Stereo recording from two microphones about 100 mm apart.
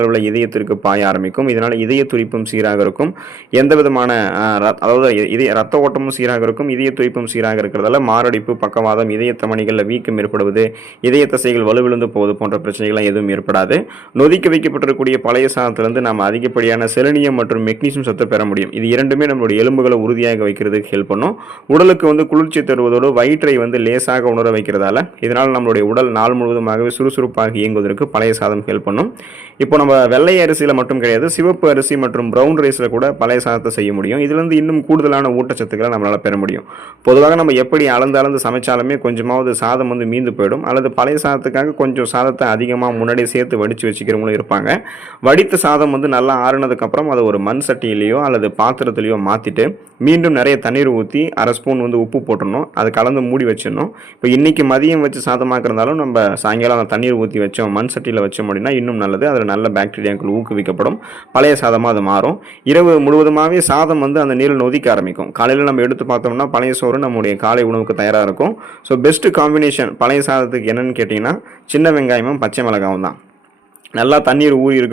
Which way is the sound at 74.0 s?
20° right (ahead or behind).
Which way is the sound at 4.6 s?
40° right (ahead or behind).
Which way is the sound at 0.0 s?
30° right (ahead or behind).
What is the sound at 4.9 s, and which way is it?
A man's voice, 25° right (ahead or behind).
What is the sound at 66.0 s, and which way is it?
Speech, 30° right (ahead or behind).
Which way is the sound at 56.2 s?
20° right (ahead or behind).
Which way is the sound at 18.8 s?
25° right (ahead or behind).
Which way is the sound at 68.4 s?
20° right (ahead or behind).